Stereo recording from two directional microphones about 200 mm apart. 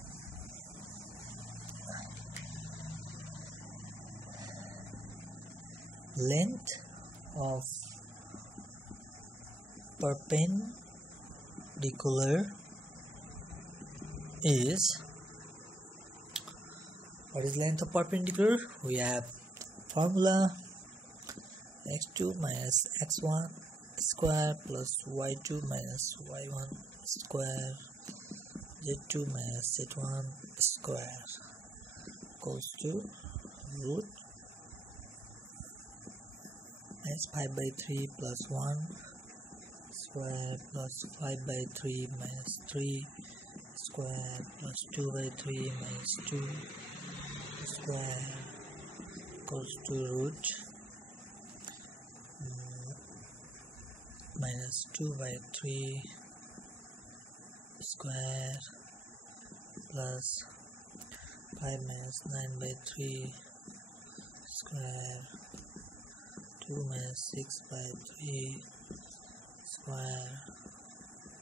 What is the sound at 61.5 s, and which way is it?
Speech, 20° right (ahead or behind).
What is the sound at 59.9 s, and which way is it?
Speech, 10° right (ahead or behind).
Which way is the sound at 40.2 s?
25° right (ahead or behind).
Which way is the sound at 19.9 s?
20° right (ahead or behind).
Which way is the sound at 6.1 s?
15° right (ahead or behind).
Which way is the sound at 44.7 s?
5° right (ahead or behind).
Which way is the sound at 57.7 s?
5° right (ahead or behind).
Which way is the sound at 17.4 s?
20° right (ahead or behind).